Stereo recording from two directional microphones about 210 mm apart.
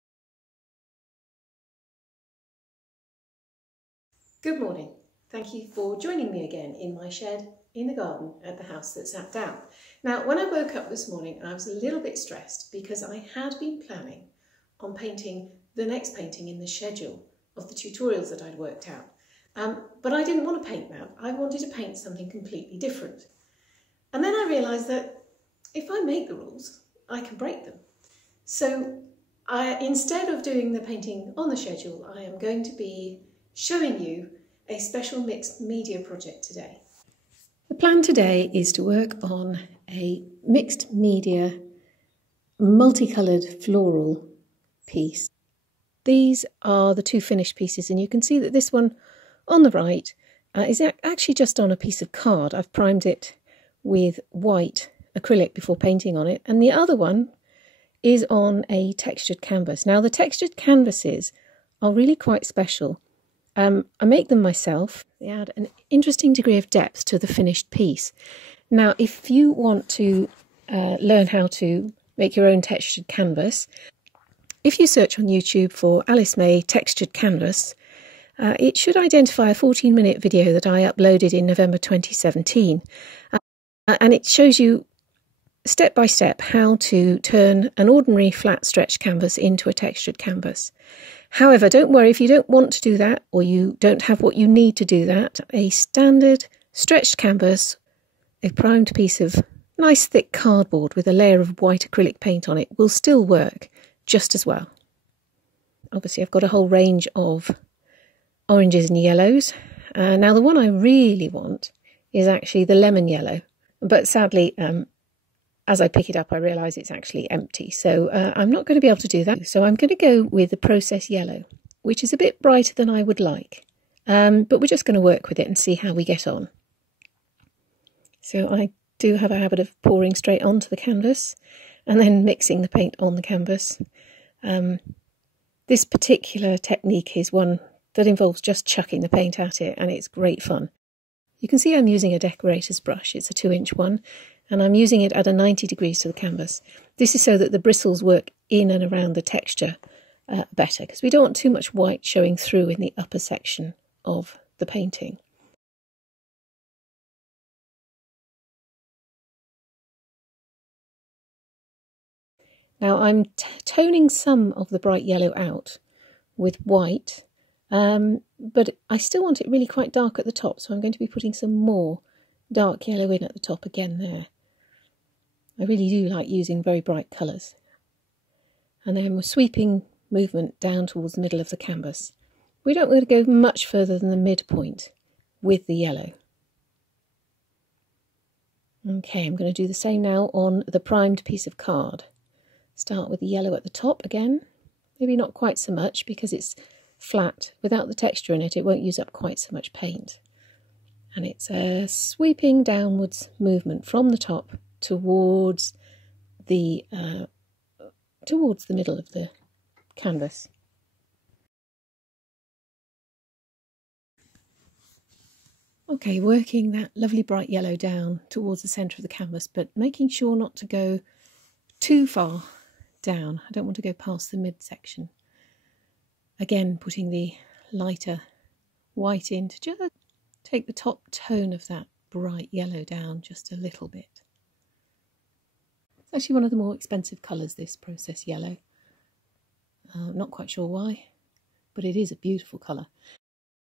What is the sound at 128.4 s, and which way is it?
Speech, 35° right (ahead or behind).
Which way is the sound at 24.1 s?
Centre (ahead or behind).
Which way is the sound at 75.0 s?
45° right (ahead or behind).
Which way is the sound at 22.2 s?
Centre (ahead or behind).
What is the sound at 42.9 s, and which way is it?
A woman's voice, 40° right (ahead or behind).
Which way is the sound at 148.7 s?
35° right (ahead or behind).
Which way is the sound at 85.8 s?
40° right (ahead or behind).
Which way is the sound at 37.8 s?
35° right (ahead or behind).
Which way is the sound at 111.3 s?
50° right (ahead or behind).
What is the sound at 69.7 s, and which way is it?
Speech, 45° right (ahead or behind).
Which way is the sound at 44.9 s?
35° right (ahead or behind).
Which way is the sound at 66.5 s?
35° right (ahead or behind).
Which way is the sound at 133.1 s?
35° right (ahead or behind).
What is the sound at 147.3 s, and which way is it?
Speech, 50° right (ahead or behind).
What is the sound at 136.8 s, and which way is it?
Speech, 30° right (ahead or behind).